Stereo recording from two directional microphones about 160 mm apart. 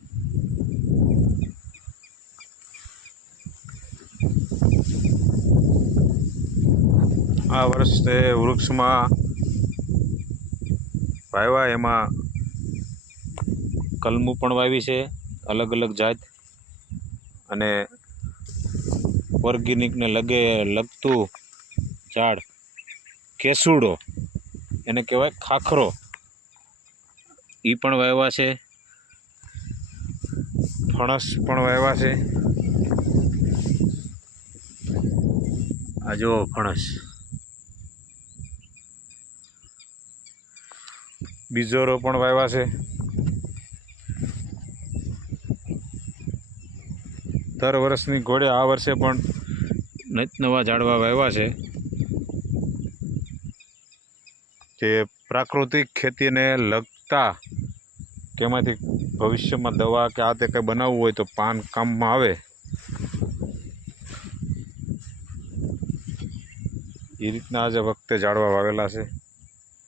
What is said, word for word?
આ વર્ષે વૃક્ષમાં વાવ્યા એમાં કલમું પણ વાવી છે અલગ અલગ જાત, અને ઓર્ગેનિકને લગે લગતું ઝાડ કેસુડો એને કહેવાય ખાખરો, એ પણ વાવ્યા છે. ફણસ પણ વાવ્યા છે. આ જો ફણસ, બીજોરો પણ વાવ્યા છે. દર વર્ષની ઘોડે આ વર્ષે પણ નત નવા ઝાડવા વાવ્યા છે, જે પ્રાકૃતિક ખેતીને લગતા, તેમાંથી ભવિષ્યમાં દવા કે આ તે કંઈ બનાવવું હોય તો પાન કામમાં આવે એ રીતના આજે વખતે ઝાડવા વાવેલા છે.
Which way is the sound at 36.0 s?
15° right (ahead or behind).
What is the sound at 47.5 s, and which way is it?
Speech, 20° right (ahead or behind).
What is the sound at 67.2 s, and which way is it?
Speech, 35° right (ahead or behind).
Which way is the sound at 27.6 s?
40° right (ahead or behind).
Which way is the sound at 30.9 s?
30° right (ahead or behind).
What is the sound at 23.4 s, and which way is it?
Speech, 40° right (ahead or behind).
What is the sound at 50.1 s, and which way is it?
Speech, 50° right (ahead or behind).